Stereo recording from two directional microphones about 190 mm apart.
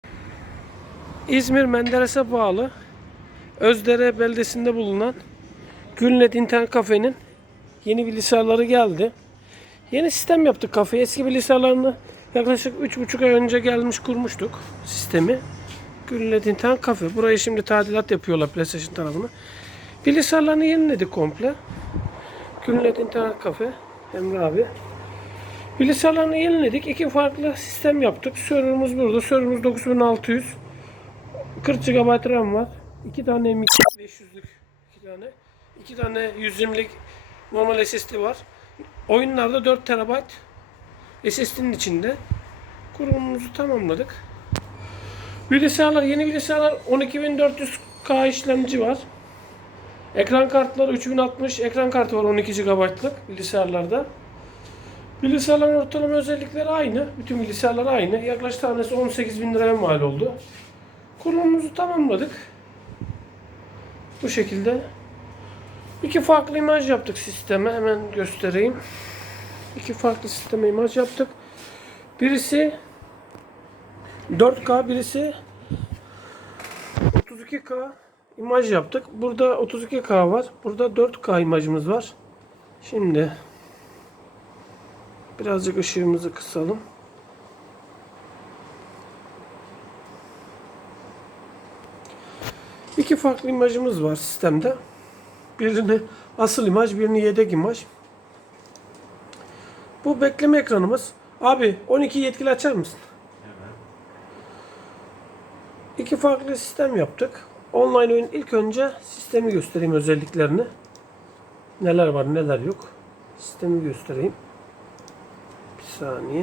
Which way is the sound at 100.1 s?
Centre (ahead or behind).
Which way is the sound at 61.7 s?
5° left (ahead or behind).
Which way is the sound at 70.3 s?
Centre (ahead or behind).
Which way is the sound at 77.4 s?
5° right (ahead or behind).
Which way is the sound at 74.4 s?
20° right (ahead or behind).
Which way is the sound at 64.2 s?
Centre (ahead or behind).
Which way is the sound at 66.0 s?
5° right (ahead or behind).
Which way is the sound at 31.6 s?
Centre (ahead or behind).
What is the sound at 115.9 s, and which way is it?
Speech, 5° right (ahead or behind).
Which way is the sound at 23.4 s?
Centre (ahead or behind).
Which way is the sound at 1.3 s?
Centre (ahead or behind).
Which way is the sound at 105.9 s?
Centre (ahead or behind).